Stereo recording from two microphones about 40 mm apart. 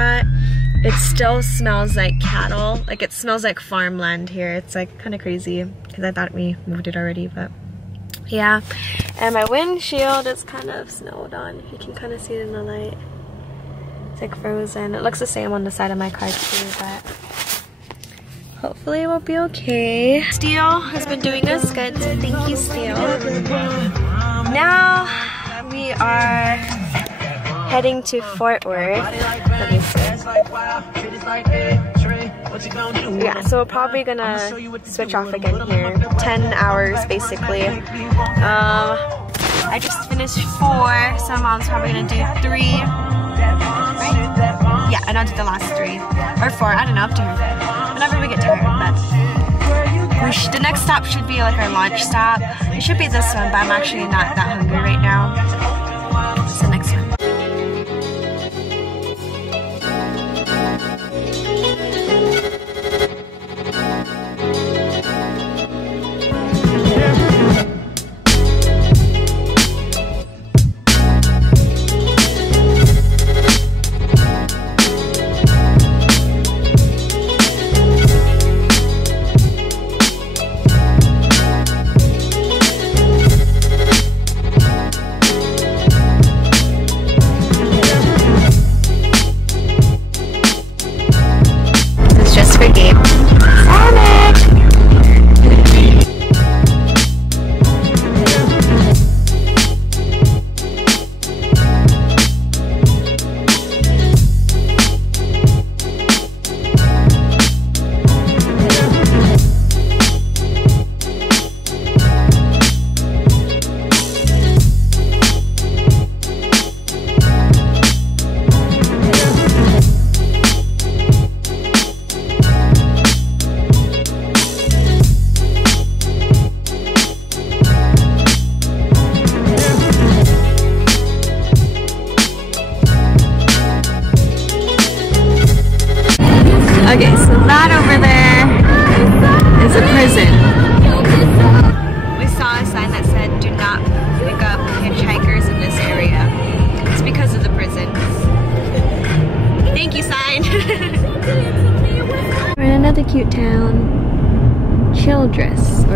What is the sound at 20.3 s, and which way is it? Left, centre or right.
Speech, centre.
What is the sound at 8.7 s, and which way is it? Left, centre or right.
Speech, left.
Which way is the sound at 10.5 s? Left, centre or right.
Left.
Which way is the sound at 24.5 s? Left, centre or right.
Centre.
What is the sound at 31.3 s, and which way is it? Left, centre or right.
A woman's voice, left.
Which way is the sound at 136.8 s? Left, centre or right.
Centre.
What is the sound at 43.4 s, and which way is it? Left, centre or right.
Music, right.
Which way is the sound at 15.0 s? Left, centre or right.
Left.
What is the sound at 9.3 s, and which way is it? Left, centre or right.
Speech, centre.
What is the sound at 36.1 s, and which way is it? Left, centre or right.
Speech, centre.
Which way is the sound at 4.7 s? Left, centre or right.
Centre.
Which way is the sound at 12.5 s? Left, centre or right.
Left.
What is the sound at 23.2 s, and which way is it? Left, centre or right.
Music, left.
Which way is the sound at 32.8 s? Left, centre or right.
Left.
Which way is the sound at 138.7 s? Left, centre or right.
Centre.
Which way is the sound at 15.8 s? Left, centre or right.
Left.